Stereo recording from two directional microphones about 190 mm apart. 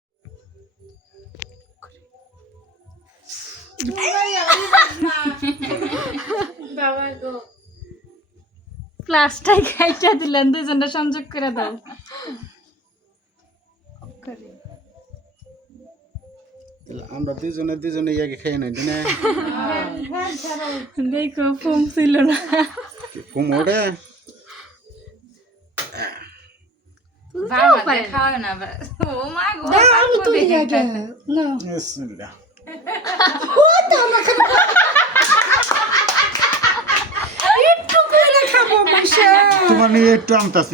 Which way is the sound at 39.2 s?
55° right (ahead or behind).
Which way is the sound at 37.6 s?
45° right (ahead or behind).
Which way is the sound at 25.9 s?
60° right (ahead or behind).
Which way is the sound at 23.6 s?
60° right (ahead or behind).